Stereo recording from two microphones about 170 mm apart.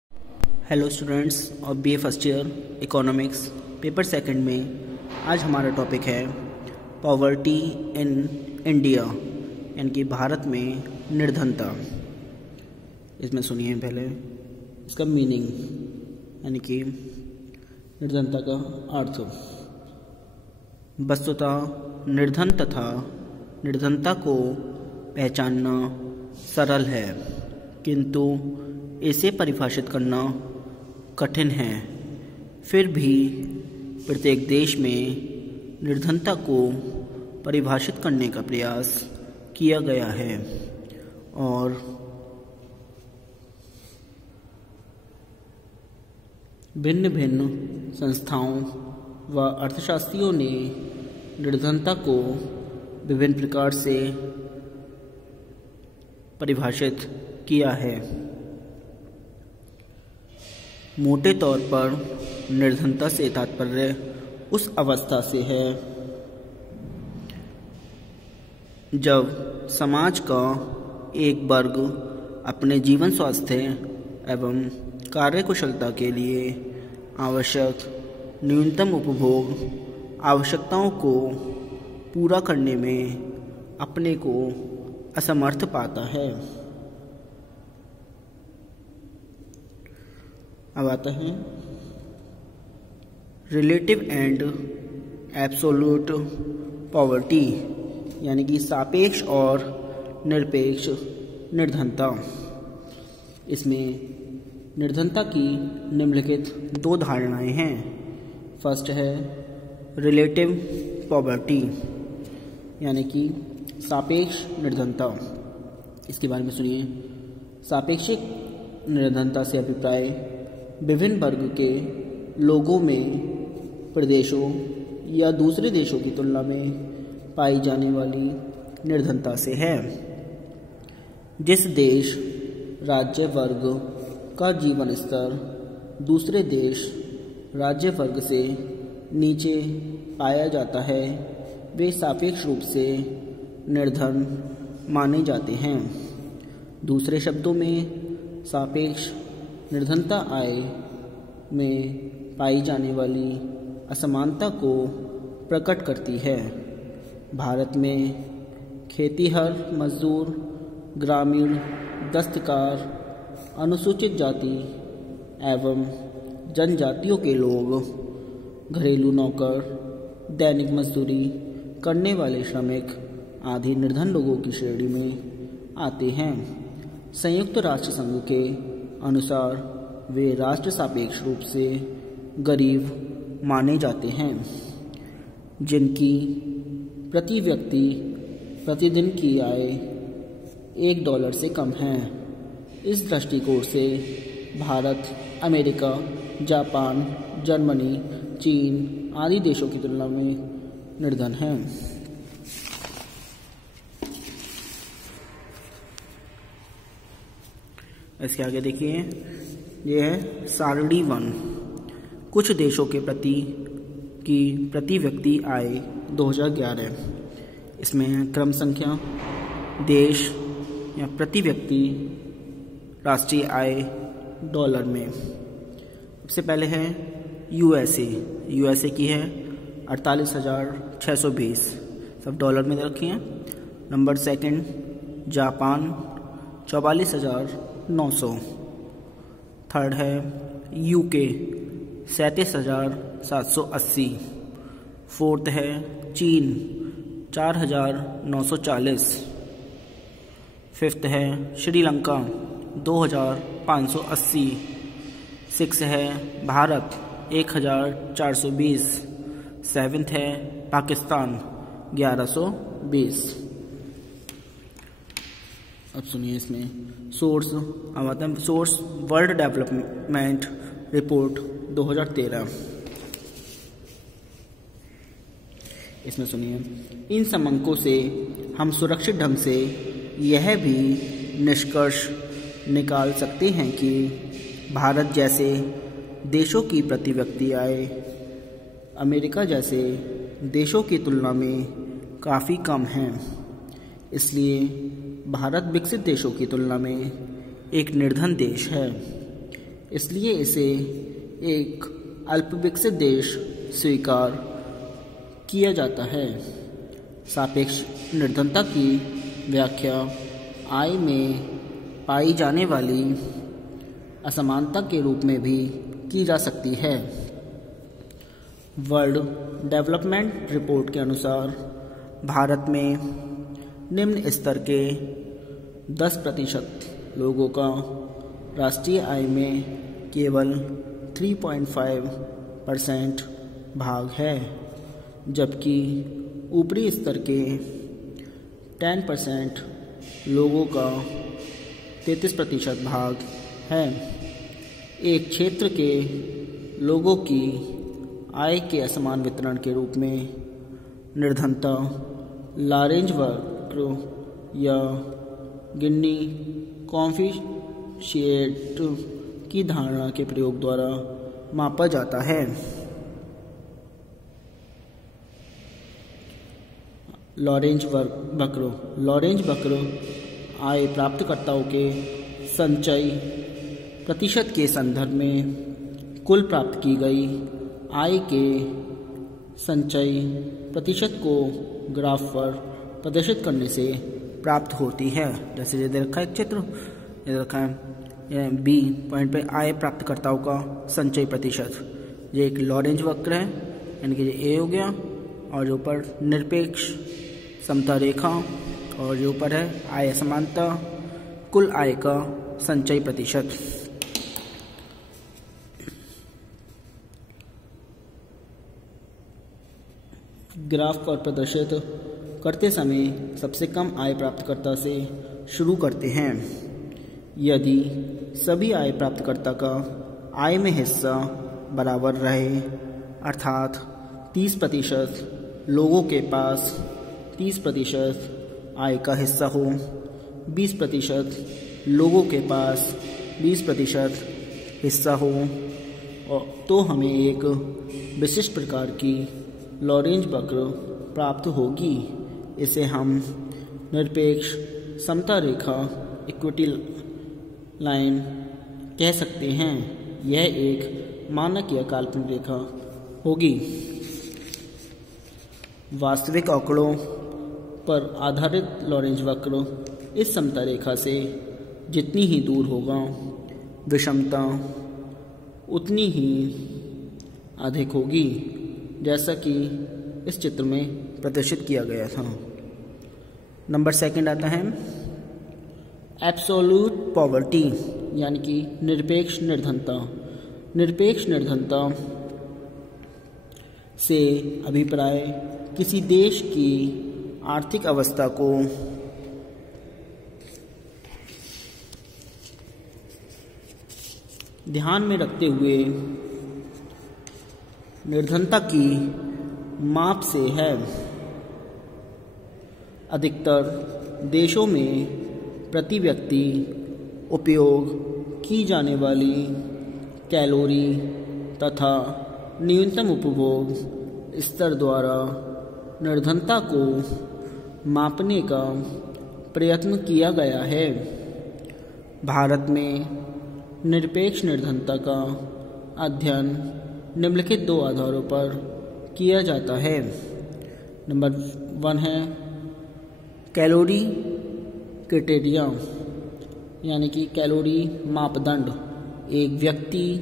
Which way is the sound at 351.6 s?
30° left (ahead or behind).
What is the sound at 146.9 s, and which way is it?
A man's voice, 25° left (ahead or behind).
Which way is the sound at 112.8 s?
25° left (ahead or behind).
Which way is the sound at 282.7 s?
20° left (ahead or behind).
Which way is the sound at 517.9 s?
30° left (ahead or behind).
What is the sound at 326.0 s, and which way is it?
A man's voice, 30° left (ahead or behind).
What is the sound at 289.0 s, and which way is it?
A man's voice, 25° left (ahead or behind).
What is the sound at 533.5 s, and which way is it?
A woman's voice, 15° left (ahead or behind).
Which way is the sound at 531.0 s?
30° left (ahead or behind).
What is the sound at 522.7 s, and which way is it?
A man's voice, 25° left (ahead or behind).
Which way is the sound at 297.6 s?
10° left (ahead or behind).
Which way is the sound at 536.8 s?
35° left (ahead or behind).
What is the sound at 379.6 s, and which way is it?
A man's voice, 35° left (ahead or behind).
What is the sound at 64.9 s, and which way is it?
A man's voice, 35° left (ahead or behind).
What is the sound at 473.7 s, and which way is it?
A man's voice, 15° left (ahead or behind).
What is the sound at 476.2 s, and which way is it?
A man's voice, 35° left (ahead or behind).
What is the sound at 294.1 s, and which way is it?
A man's voice, 25° left (ahead or behind).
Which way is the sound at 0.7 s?
10° left (ahead or behind).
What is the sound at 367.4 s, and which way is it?
A man's voice, 35° left (ahead or behind).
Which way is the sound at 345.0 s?
30° left (ahead or behind).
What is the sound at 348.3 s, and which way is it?
A man's voice, 25° left (ahead or behind).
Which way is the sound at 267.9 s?
10° left (ahead or behind).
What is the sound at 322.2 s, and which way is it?
A man's voice, 10° left (ahead or behind).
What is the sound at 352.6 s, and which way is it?
A man's voice, 30° left (ahead or behind).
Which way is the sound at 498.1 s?
30° left (ahead or behind).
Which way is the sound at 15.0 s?
30° left (ahead or behind).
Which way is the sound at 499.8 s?
25° left (ahead or behind).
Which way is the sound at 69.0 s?
10° left (ahead or behind).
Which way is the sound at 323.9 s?
25° left (ahead or behind).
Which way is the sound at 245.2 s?
10° left (ahead or behind).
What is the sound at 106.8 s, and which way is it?
A man's voice, 15° left (ahead or behind).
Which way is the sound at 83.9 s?
5° right (ahead or behind).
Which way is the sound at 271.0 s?
25° left (ahead or behind).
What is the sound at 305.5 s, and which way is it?
A man's voice, 30° left (ahead or behind).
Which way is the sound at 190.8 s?
30° left (ahead or behind).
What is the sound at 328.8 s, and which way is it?
A man's voice, 30° left (ahead or behind).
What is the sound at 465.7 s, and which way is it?
A man's voice, 30° left (ahead or behind).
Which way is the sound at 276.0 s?
25° left (ahead or behind).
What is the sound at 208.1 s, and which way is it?
A man's voice, 10° left (ahead or behind).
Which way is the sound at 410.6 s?
35° left (ahead or behind).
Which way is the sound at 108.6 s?
30° left (ahead or behind).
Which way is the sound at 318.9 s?
30° left (ahead or behind).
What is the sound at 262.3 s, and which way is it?
A man's voice, 25° left (ahead or behind).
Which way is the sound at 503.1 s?
25° left (ahead or behind).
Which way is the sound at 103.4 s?
25° left (ahead or behind).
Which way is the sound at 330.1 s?
15° left (ahead or behind).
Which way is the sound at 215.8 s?
30° left (ahead or behind).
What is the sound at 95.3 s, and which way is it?
A man's voice, 5° left (ahead or behind).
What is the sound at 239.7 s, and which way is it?
A man's voice, 15° left (ahead or behind).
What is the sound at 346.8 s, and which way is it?
Mantra, 30° left (ahead or behind).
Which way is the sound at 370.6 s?
30° left (ahead or behind).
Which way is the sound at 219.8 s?
10° left (ahead or behind).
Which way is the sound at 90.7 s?
25° left (ahead or behind).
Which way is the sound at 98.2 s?
25° left (ahead or behind).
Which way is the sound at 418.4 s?
25° left (ahead or behind).